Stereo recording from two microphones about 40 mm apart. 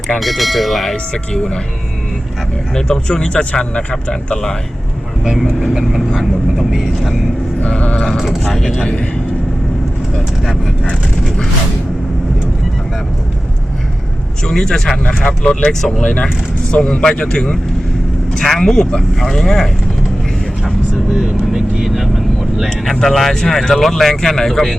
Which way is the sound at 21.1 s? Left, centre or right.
Centre.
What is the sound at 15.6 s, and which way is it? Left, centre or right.
Speech, centre.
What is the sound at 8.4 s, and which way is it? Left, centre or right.
Speech, centre.